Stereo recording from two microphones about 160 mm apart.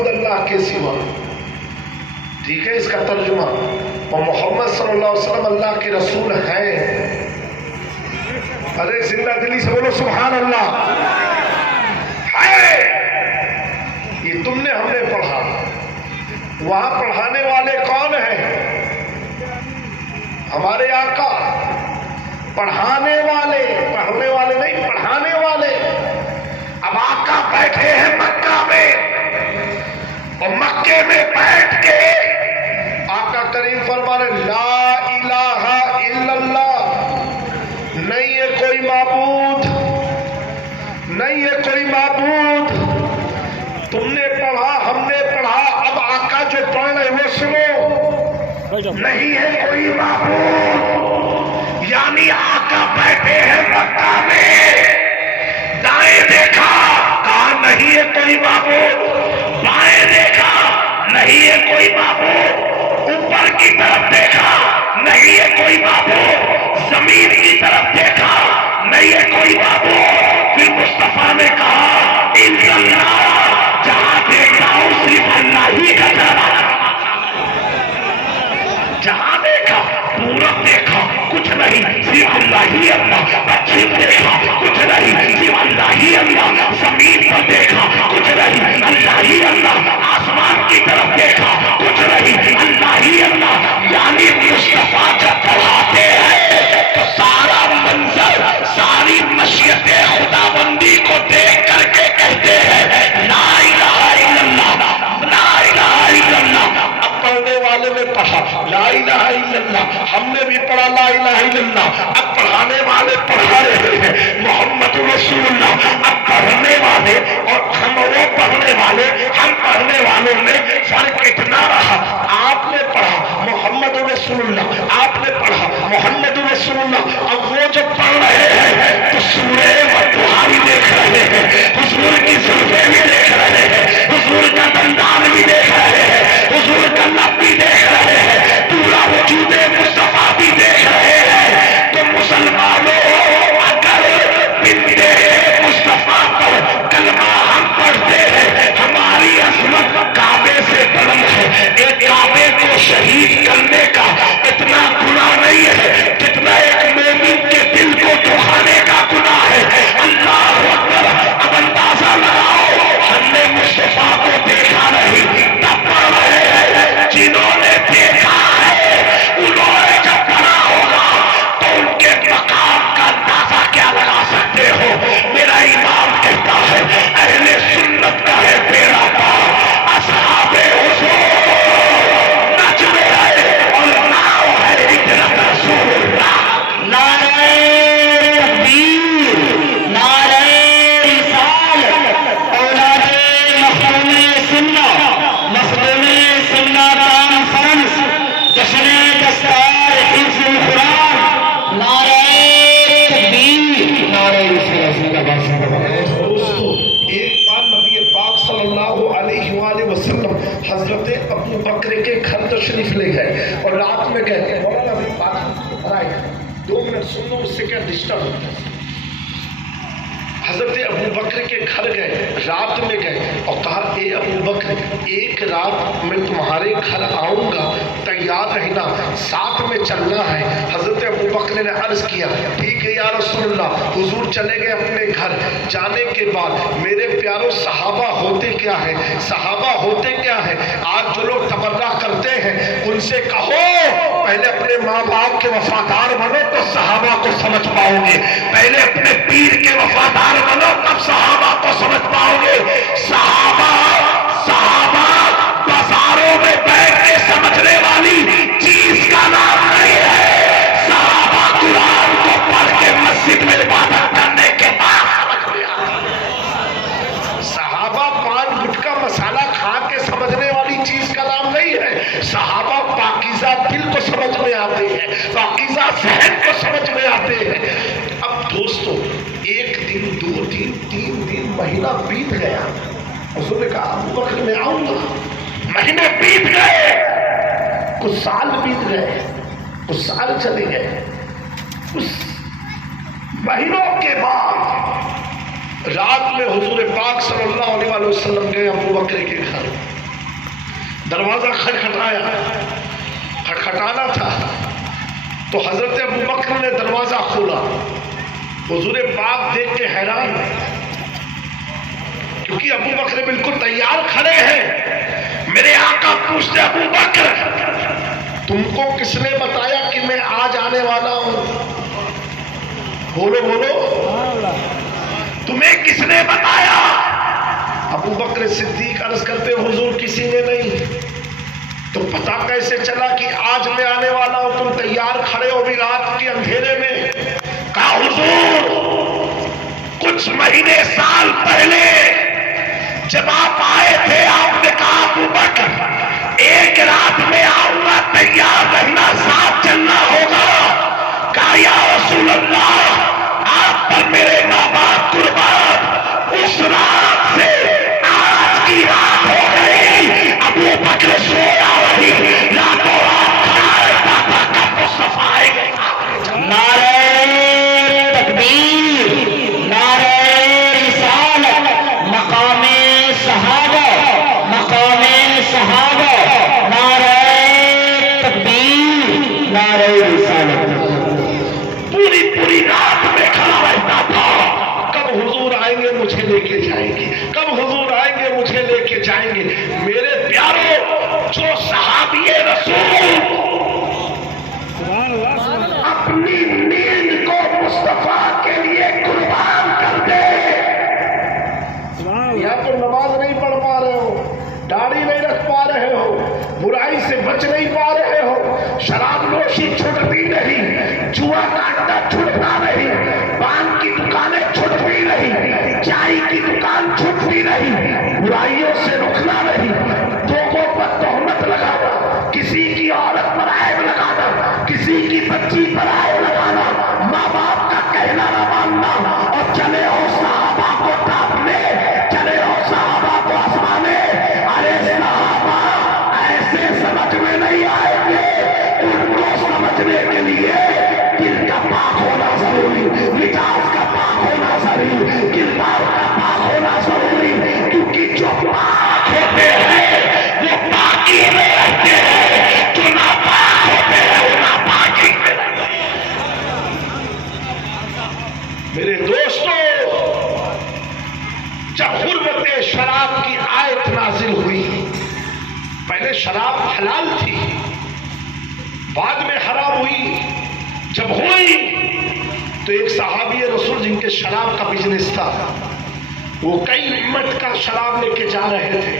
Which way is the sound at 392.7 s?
30° left (ahead or behind).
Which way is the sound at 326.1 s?
20° left (ahead or behind).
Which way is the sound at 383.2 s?
25° left (ahead or behind).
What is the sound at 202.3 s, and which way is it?
Music, 55° left (ahead or behind).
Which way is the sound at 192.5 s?
25° left (ahead or behind).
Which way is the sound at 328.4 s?
20° left (ahead or behind).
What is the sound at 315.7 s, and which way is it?
Speech, 5° left (ahead or behind).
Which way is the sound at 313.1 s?
25° left (ahead or behind).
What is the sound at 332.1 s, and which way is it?
A man's voice, 20° left (ahead or behind).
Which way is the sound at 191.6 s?
20° left (ahead or behind).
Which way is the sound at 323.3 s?
20° left (ahead or behind).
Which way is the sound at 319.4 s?
25° left (ahead or behind).